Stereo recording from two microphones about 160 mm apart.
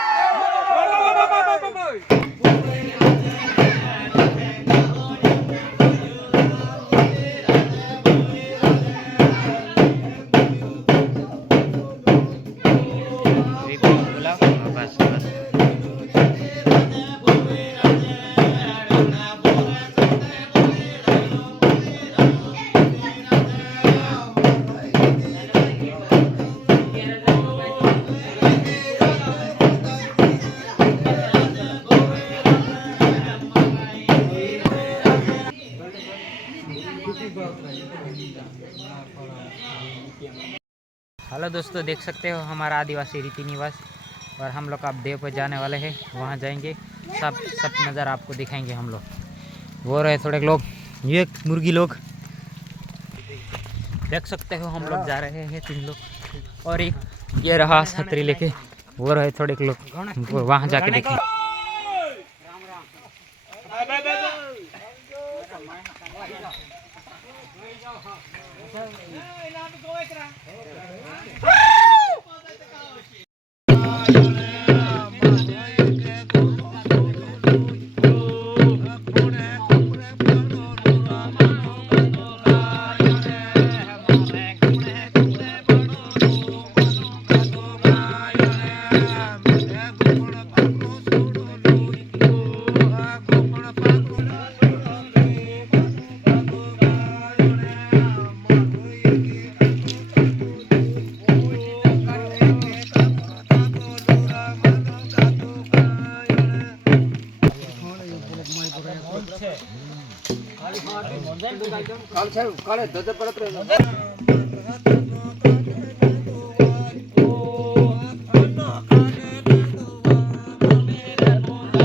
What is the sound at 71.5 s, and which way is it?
Screaming, 90° left.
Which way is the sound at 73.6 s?
20° left (ahead or behind).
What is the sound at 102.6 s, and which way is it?
Music, 40° left (ahead or behind).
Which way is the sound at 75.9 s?
15° left (ahead or behind).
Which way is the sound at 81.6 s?
10° left (ahead or behind).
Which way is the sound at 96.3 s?
30° right (ahead or behind).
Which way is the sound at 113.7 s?
65° right (ahead or behind).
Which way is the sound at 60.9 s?
25° right (ahead or behind).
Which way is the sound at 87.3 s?
15° left (ahead or behind).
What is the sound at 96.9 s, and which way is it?
Music, 45° right (ahead or behind).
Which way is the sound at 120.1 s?
30° left (ahead or behind).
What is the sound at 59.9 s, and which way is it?
Speech, centre (ahead or behind).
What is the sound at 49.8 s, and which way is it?
Speech, centre (ahead or behind).